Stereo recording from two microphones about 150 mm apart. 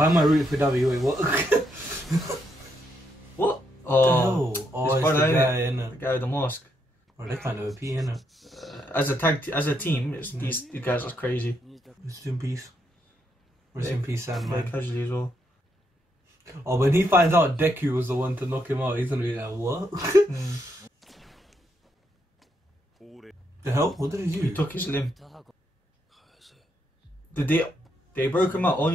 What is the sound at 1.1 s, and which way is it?
Speech, 15° right (ahead or behind).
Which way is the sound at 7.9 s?
Centre (ahead or behind).